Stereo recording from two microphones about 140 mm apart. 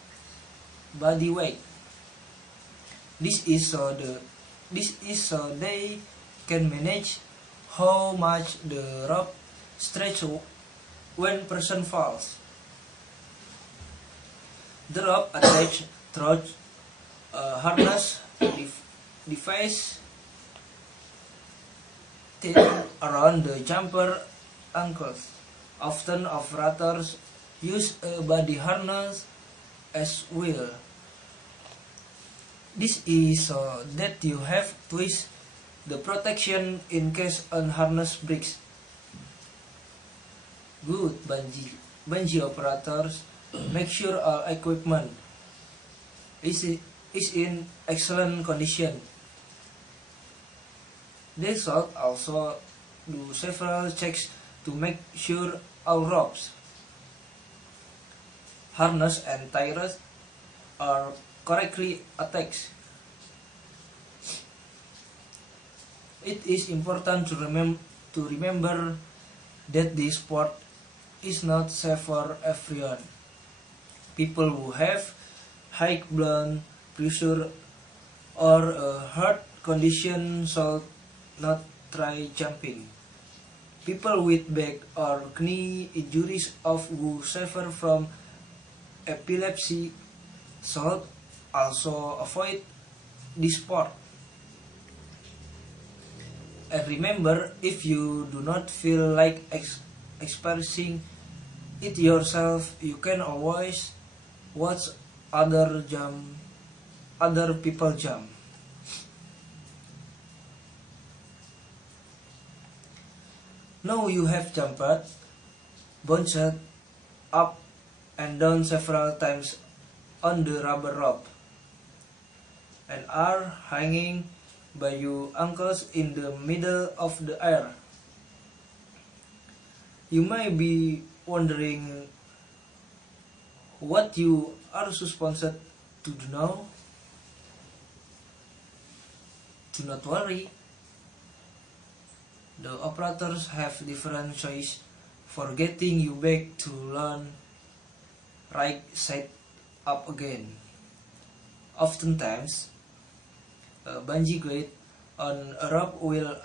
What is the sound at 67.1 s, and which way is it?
Speech, 15° left (ahead or behind).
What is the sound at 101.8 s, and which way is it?
Speech, 15° left (ahead or behind).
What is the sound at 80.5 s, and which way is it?
Speech, 10° right (ahead or behind).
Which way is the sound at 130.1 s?
15° left (ahead or behind).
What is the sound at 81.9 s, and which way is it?
Speech, 15° left (ahead or behind).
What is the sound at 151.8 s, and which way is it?
A man's voice, 15° left (ahead or behind).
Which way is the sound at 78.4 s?
15° left (ahead or behind).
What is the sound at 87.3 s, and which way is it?
Speech, 15° left (ahead or behind).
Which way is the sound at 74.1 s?
20° left (ahead or behind).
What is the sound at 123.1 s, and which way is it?
Speech, 15° left (ahead or behind).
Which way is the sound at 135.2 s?
5° left (ahead or behind).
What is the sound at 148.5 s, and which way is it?
A man's voice, 15° left (ahead or behind).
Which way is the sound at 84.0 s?
15° left (ahead or behind).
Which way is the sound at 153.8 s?
20° left (ahead or behind).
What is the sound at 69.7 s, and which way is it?
Speech, 20° left (ahead or behind).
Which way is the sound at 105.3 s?
20° left (ahead or behind).